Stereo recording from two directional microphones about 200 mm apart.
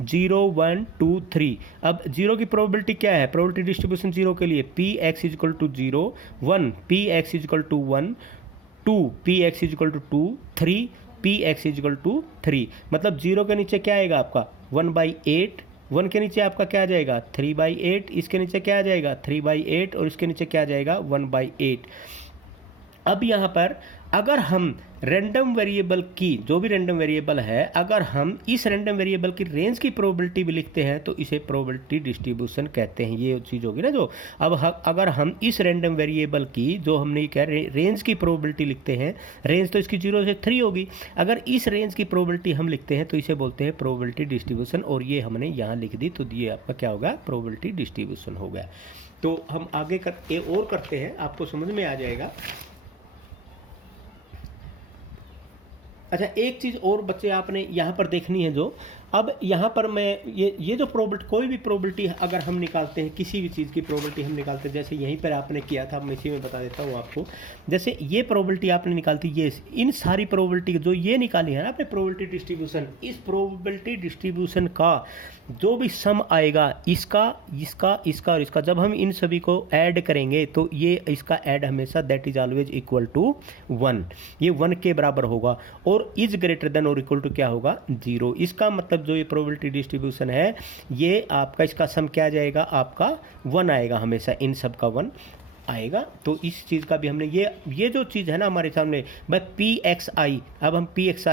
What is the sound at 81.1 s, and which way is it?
Speech, 45° right (ahead or behind).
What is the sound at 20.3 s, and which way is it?
A man's voice, 40° right (ahead or behind).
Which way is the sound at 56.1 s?
40° right (ahead or behind).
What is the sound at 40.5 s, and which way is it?
Speech, 40° right (ahead or behind).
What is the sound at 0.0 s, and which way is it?
Speech, 40° right (ahead or behind).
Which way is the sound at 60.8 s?
35° right (ahead or behind).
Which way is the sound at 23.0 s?
40° right (ahead or behind).